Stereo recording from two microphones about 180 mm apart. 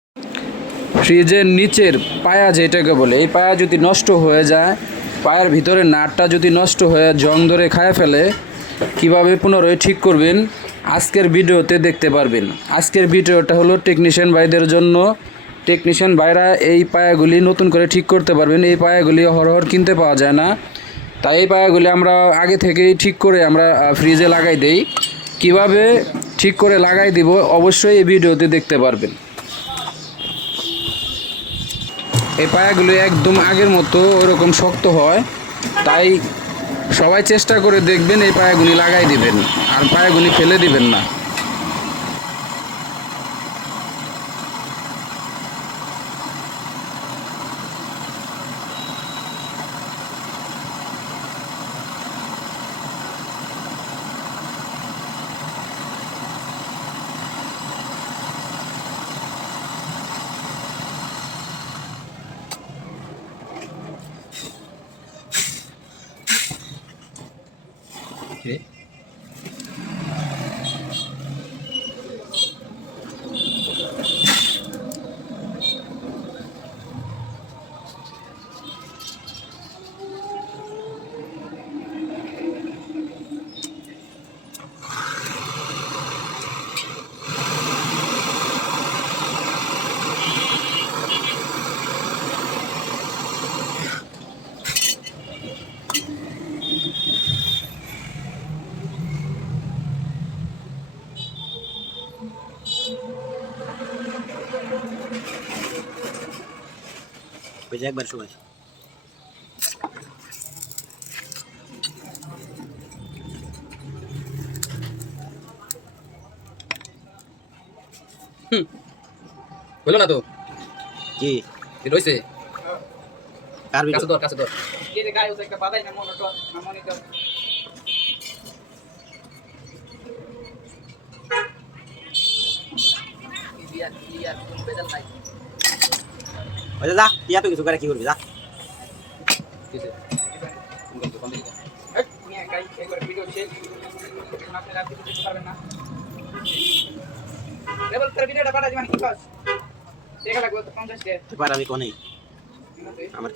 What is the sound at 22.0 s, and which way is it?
Speech, 40° left (ahead or behind).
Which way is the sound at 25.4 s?
40° left (ahead or behind).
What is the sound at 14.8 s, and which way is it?
Speech, 35° left (ahead or behind).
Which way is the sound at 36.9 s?
60° left (ahead or behind).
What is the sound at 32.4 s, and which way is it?
Speech, 65° left (ahead or behind).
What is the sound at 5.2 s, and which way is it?
Speech, 30° left (ahead or behind).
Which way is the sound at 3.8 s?
45° left (ahead or behind).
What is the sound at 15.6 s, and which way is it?
Speech, 20° left (ahead or behind).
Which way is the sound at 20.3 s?
40° left (ahead or behind).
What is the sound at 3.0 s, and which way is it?
Speech, 30° left (ahead or behind).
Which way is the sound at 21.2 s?
25° left (ahead or behind).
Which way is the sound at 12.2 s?
35° left (ahead or behind).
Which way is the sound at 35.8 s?
30° left (ahead or behind).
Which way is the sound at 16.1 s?
40° left (ahead or behind).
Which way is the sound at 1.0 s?
55° left (ahead or behind).